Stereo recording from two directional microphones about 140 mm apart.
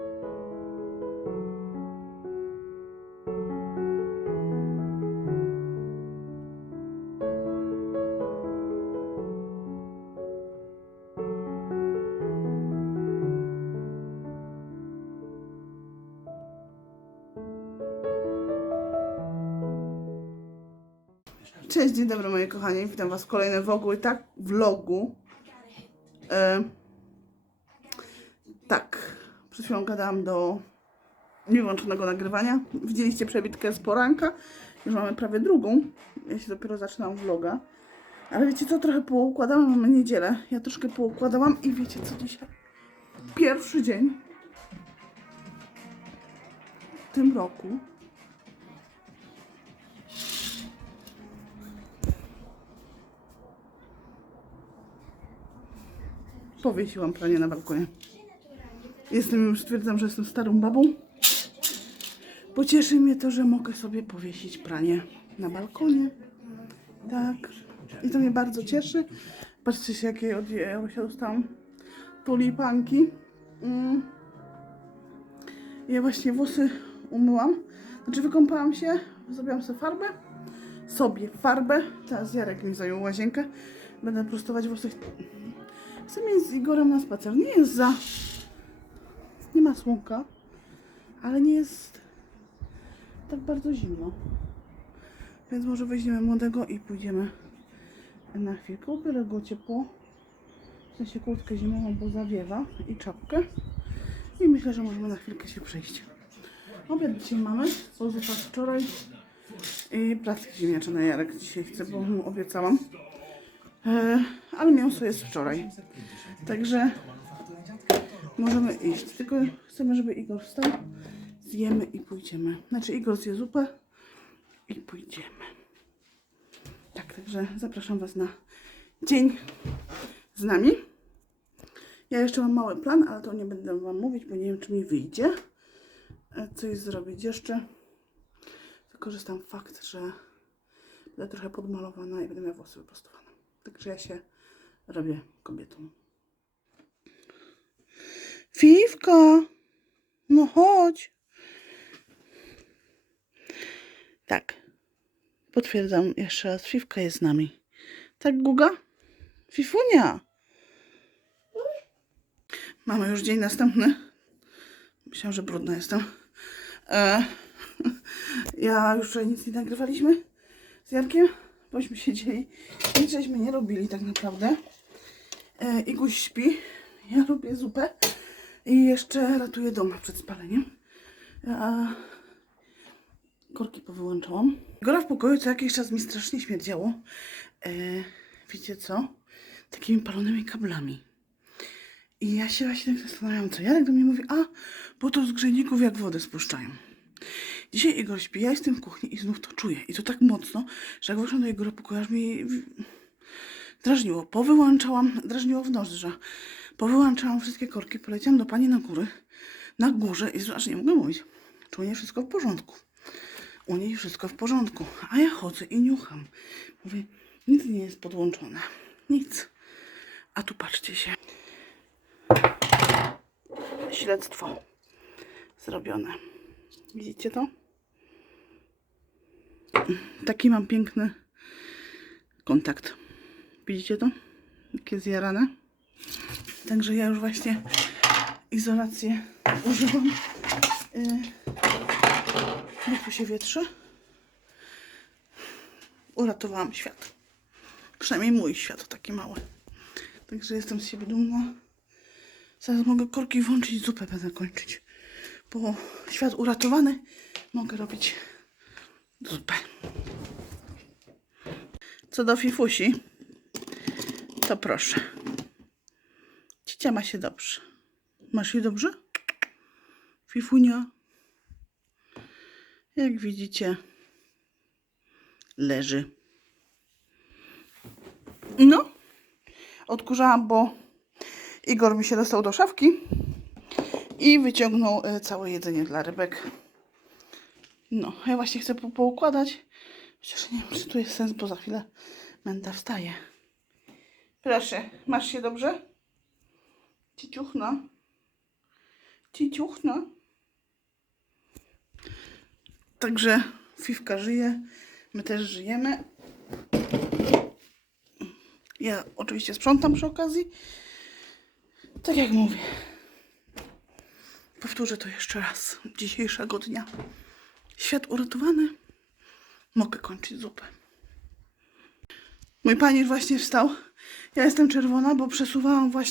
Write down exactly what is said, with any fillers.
Cześć, dzień dobry moi kochani, witam was w kolejnym vlogu i tak vlogu. E, tak, przed chwilą gadałam do niełączonego nagrywania. Widzieliście przebitkę z poranka, już mamy prawie drugą. Ja się dopiero zaczynam vloga. Ale wiecie co, trochę poukładałam, mamy niedzielę. Ja troszkę poukładałam i wiecie co dzisiaj? Pierwszy dzień w tym roku powiesiłam pranie na balkonie. Jestem już, stwierdzam, że jestem starą babą. Pocieszy mnie to, że mogę sobie powiesić pranie na balkonie. Tak. I to mnie bardzo cieszy. Patrzcie się, jakie od Jarusia dostałam tulipanki. Mm. Ja właśnie włosy umyłam. Znaczy wykąpałam się, zrobiłam sobie farbę. Sobie farbę. Teraz Jarek mi zajął łazienkę. Będę prostować włosy. Chcę mieć z Igorem na spacer. Nie jest za... Nie ma słonka, ale nie jest tak bardzo zimno. Więc może weźmiemy młodego i pójdziemy na chwilkę. Ubiorę go ciepło. W sensie kurtkę zimową, bo zawiewa, i czapkę. I myślę, że możemy na chwilkę się przejść. Obiad dzisiaj mamy, po zupa wczoraj. I placki ziemniaczane Jarek dzisiaj chce, bo mu obiecałam. E, ale mięso jest wczoraj. Także możemy iść. Tylko chcemy, żeby Igor wstał. Zjemy i pójdziemy. Znaczy Igor zje zupę i pójdziemy. Tak, także zapraszam was na dzień z nami. Ja jeszcze mam mały plan, ale to nie będę wam mówić, bo nie wiem, czy mi wyjdzie coś zrobić jeszcze. Wykorzystam fakt, że będę trochę podmalowana i będę miała włosy wyprostowane. Także ja się robię kobietą. Fifka! No chodź! Tak. Potwierdzam jeszcze raz. Fifka jest z nami. Tak, Guga? Fifunia! Mamy już dzień następny. Myślałam, że brudna jestem. E, ja już nic nie nagrywaliśmy z Jarkiem, bośmy siedzieli. Nic żeśmy nie robili tak naprawdę. E, Iguś śpi. Ja robię zupę i jeszcze ratuję dom przed spaleniem. A korki powyłączałam. Góra w pokoju co jakiś czas mi strasznie śmierdziało. E, wiecie co? Takimi palonymi kablami. I ja się właśnie tak zastanawiam, co Jarek do mnie mówi, a bo to z grzejników jak wodę spuszczają. Dzisiaj Igor śpi, ja jestem w kuchni i znów to czuję. I to tak mocno, że jak wyszłam do Igora pokoju, aż mi drażniło. Powyłączałam, drażniło w nozdrza. Powyłączałam wszystkie korki, poleciałam do pani na góry, na górze i aż nie mogę mówić. Czy u niej wszystko w porządku. U niej wszystko w porządku. A ja chodzę i niucham. Mówię, nic nie jest podłączone. Nic. A tu patrzcie się. Śledztwo zrobione. Widzicie to? Taki mam piękny kontakt. Widzicie to? Jakie zjarane. Także ja już właśnie izolację używam. Niech tu się wietrzy. Uratowałam świat. Przynajmniej mój świat taki mały. Także jestem z siebie dumna. Zaraz mogę korki włączyć, zupę będę kończyć. Bo świat uratowany, mogę robić zupę. Co do Fifusi, to proszę. Cicia ma się dobrze. Masz się dobrze? Fifunia. Jak widzicie, leży. No, odkurzałam, bo Igor mi się dostał do szafki i wyciągnął całe jedzenie dla rybek. No, ja właśnie chcę po poukładać. Chociaż nie wiem, czy tu jest sens, bo za chwilę Menda wstaje. Proszę, masz się dobrze? Ciciuchna. Ciciuchna. Także Fifka żyje, my też żyjemy. Ja oczywiście sprzątam przy okazji. Tak jak mówię. Powtórzę to jeszcze raz. Dzisiejszego dnia. Świat uratowany. Mogę kończyć zupę. Mój pan już właśnie wstał. Ja jestem czerwona, bo przesuwałam właśnie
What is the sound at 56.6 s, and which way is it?
Speech, 15° left (ahead or behind).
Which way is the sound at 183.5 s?
35° left (ahead or behind).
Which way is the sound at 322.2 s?
20° right (ahead or behind).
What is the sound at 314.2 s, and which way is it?
Speech, 25° left (ahead or behind).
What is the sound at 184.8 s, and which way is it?
Speech, 10° left (ahead or behind).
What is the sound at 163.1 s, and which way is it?
Speech, 15° left (ahead or behind).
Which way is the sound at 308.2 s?
45° left (ahead or behind).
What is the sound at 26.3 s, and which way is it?
Speech, 15° left (ahead or behind).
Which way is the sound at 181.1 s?
10° left (ahead or behind).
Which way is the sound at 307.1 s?
55° left (ahead or behind).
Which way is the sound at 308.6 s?
20° left (ahead or behind).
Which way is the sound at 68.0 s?
20° left (ahead or behind).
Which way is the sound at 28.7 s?
20° left (ahead or behind).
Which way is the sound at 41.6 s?
5° left (ahead or behind).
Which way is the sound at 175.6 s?
25° left (ahead or behind).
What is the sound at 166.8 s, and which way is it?
Speech, 5° left (ahead or behind).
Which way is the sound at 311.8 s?
35° left (ahead or behind).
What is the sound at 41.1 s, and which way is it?
Speech, 25° left (ahead or behind).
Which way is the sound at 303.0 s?
10° left (ahead or behind).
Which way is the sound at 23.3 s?
20° left (ahead or behind).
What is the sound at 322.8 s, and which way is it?
Speech, 5° right (ahead or behind).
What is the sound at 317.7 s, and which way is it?
Speech, 10° left (ahead or behind).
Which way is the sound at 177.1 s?
15° left (ahead or behind).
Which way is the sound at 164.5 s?
10° left (ahead or behind).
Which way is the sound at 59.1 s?
15° left (ahead or behind).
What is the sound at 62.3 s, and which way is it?
Speech, 20° left (ahead or behind).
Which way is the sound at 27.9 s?
20° left (ahead or behind).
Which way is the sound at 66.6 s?
15° left (ahead or behind).